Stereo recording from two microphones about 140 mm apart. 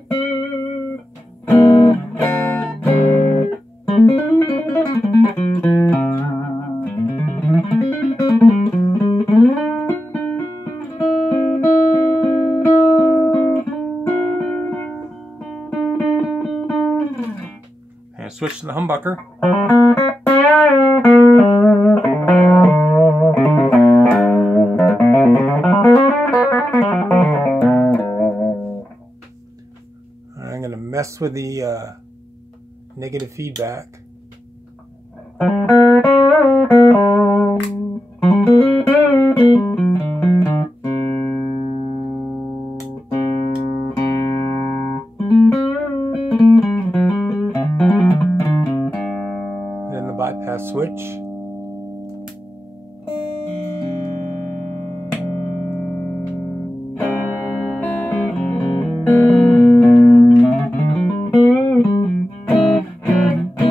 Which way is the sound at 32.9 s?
20° right (ahead or behind).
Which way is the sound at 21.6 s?
5° left (ahead or behind).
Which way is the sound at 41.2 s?
15° left (ahead or behind).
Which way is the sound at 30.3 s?
20° right (ahead or behind).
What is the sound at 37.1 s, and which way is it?
Music, 5° left (ahead or behind).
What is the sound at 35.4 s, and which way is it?
Music, 5° left (ahead or behind).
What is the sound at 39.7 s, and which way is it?
Music, 5° left (ahead or behind).